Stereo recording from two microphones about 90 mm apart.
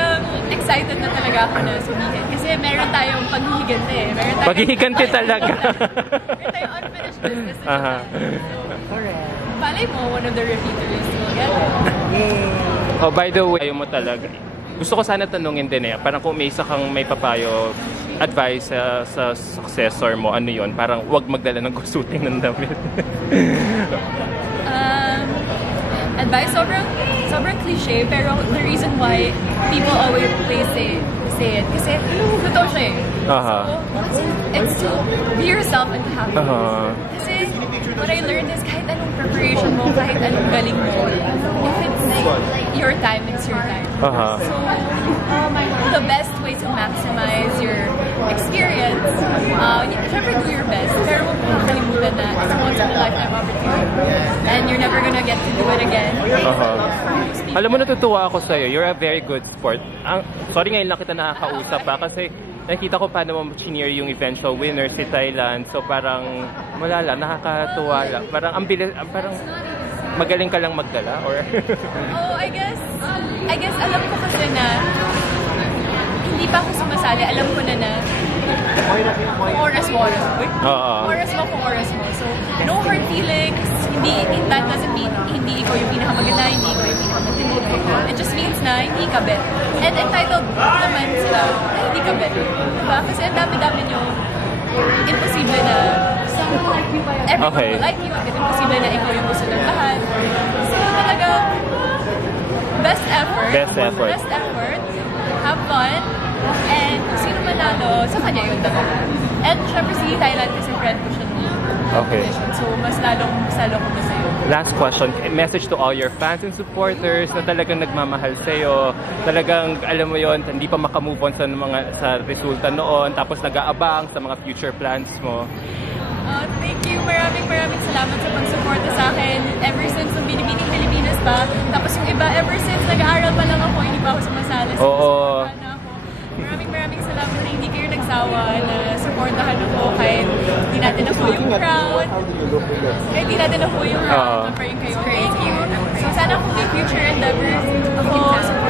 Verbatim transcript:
Um, excited na talaga ako na sumihin. Kasi meron tayong paghihigante eh. Meron tayong paghihigante talaga. Meron tayong unfinished business na uh -huh. Correct. Malay mo, one of the repeaters will get it. Yay! Oh, by the way, ayaw mo talaga. Gusto ko sana tanungin din eh. Parang kung may isa kang may papayo, advice uh, sa successor mo, ano yun? Parang huwag magdala ng gusuting ng damit. um, advice, sobrang, sobrang cliche, pero the reason why people always say, say it, kasi totoo siya eh. Uh-huh. So, it's to be yourself and to have fun. Uh-huh. Kasi what I learned is kahit anong preparation mo, kahit anong galing mo, if it's your time, it's your time. Uh-huh. So, the best way to maximize your experience, uh, syempre do your best. Pero huwag mo kalimutan na it's a once-in-a-lifetime opportunity. And you're never gonna get to do it again. Uh-huh. Alam mo, natutuwa ako sa'yo. You're a very good sport. Ang, sorry ngayon lang kita nakakausap pa kasi nakita ko paano mo chineer yung eventual winner si Thailand. So parang wala lang, nakakatuwa lang. Parang ang bilis, parang magaling ka lang magdala or oh, I guess I guess alam ko kasi na hindi pa ako sumasali, alam ko na na kung oras mo, oras mo. Uh-huh. Oras mo kung oras mo. So, no hard feelings. Hindi, that doesn't mean hindi ikaw yung pinakamaganda, hindi ikaw yung pinakamatindi. It just means na hindi ka bet. And entitled naman sila na hindi ka bet. Diba? Kasi ang dami-dami nyo imposible na everyone okay. will like you. At imposible na ikaw yung gusto ng lahat. So, talaga best effort. Best effort. Best effort. Have fun. And kung sino manalo, sa kanya yun talaga. And syempre si Thailand kasi friend ko siya nung okay. So mas lalong, mas lalong ko na sa'yo. Last question, message to all your fans and supporters na talagang nagmamahal sa'yo. Talagang, alam mo yon, hindi pa makamove on sa, mga, sa resulta noon. Tapos nag-aabang sa mga future plans mo. Uh, thank you. Maraming maraming salamat sa pag-suporta sa akin. Ever since nung binibining Pilipinas pa. Tapos yung iba, ever since nag-aaral pa lang ako, hindi pa ako sumasali. So, oo. Maraming maraming salamat na hindi kayo nagsawa na supportahan ako kahit hindi natin ako yung crown. Kahit hindi natin ako yung crown. Uh, Thank you. So sana kung may future endeavors, ako support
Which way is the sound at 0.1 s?
10° left (ahead or behind).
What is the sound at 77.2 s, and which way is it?
Speech, 15° right (ahead or behind).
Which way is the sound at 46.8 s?
15° left (ahead or behind).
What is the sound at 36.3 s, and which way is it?
Speech, 25° right (ahead or behind).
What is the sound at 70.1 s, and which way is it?
Speech, 20° right (ahead or behind).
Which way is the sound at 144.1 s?
20° right (ahead or behind).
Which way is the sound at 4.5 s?
15° right (ahead or behind).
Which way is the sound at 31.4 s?
15° right (ahead or behind).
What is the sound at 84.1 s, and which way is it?
Speech, 15° right (ahead or behind).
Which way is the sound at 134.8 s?
20° right (ahead or behind).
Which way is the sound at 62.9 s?
25° right (ahead or behind).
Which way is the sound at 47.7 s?
15° right (ahead or behind).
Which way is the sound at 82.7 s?
15° right (ahead or behind).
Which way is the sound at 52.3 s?
20° right (ahead or behind).